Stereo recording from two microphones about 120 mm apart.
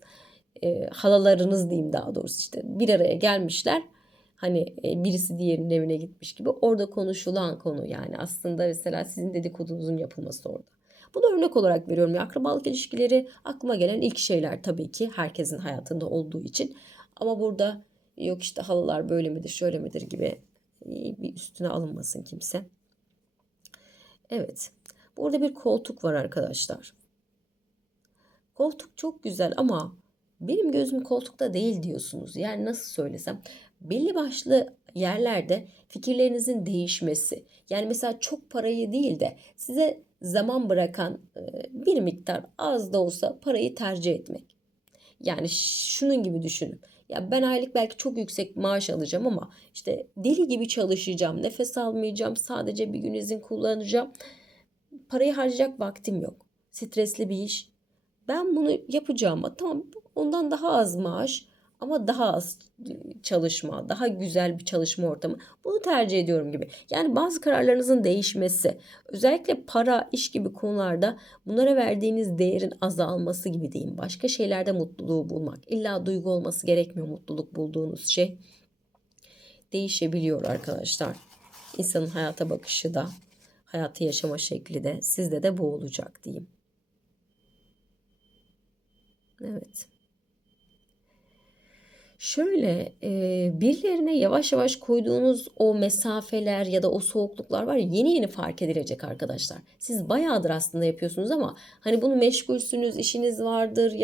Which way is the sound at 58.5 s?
40° right (ahead or behind).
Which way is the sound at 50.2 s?
35° right (ahead or behind).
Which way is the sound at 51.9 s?
15° right (ahead or behind).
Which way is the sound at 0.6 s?
5° right (ahead or behind).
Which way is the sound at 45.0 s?
5° right (ahead or behind).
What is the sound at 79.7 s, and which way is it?
Speech, 10° right (ahead or behind).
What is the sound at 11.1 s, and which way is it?
Speech, 30° right (ahead or behind).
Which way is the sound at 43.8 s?
25° right (ahead or behind).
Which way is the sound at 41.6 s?
25° right (ahead or behind).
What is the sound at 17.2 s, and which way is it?
Speech, 40° right (ahead or behind).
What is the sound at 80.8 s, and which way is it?
A woman's voice, 15° right (ahead or behind).